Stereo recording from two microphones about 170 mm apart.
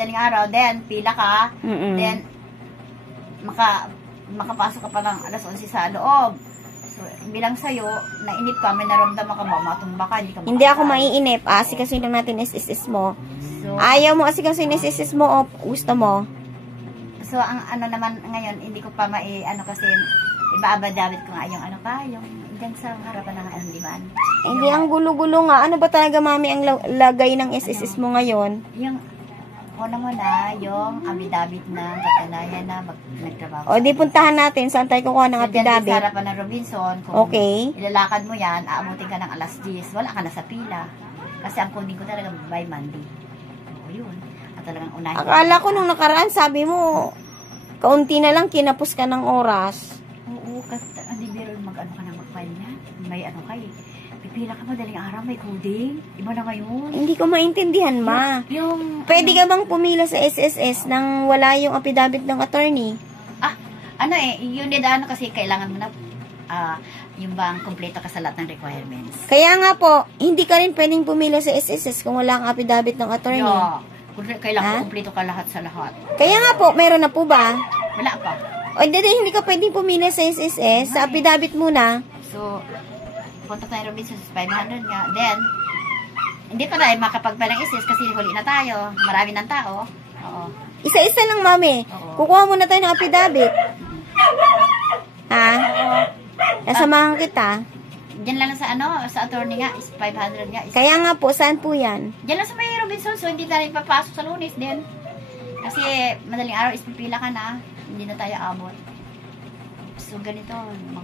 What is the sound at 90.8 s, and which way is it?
A woman's voice, 10° right (ahead or behind).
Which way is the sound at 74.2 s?
5° right (ahead or behind).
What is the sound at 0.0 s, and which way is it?
A woman's voice, 15° right (ahead or behind).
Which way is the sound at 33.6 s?
15° right (ahead or behind).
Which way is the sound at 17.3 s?
15° right (ahead or behind).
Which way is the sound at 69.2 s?
20° right (ahead or behind).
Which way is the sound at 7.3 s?
15° right (ahead or behind).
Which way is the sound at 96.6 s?
15° right (ahead or behind).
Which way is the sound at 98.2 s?
10° right (ahead or behind).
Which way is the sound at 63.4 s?
10° right (ahead or behind).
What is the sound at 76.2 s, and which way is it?
A child's voice, 20° right (ahead or behind).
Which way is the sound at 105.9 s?
5° right (ahead or behind).